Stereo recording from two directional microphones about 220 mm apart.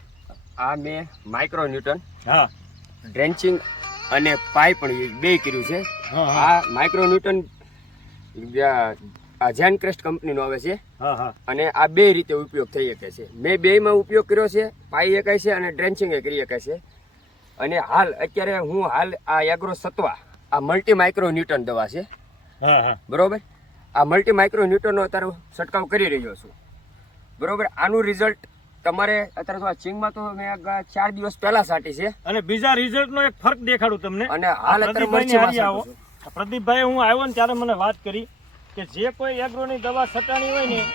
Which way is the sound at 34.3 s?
15° right (ahead or behind).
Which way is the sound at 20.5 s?
Centre (ahead or behind).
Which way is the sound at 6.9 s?
20° left (ahead or behind).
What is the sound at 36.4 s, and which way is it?
Speech, centre (ahead or behind).